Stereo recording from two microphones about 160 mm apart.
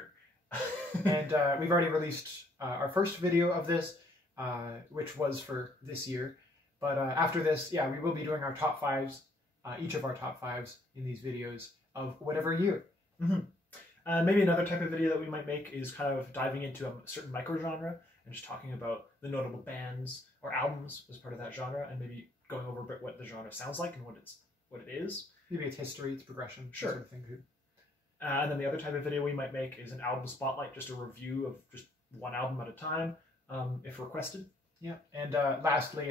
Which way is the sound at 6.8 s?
15° right (ahead or behind).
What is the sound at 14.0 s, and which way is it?
Speech, 10° left (ahead or behind).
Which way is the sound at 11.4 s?
15° right (ahead or behind).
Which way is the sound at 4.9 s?
20° right (ahead or behind).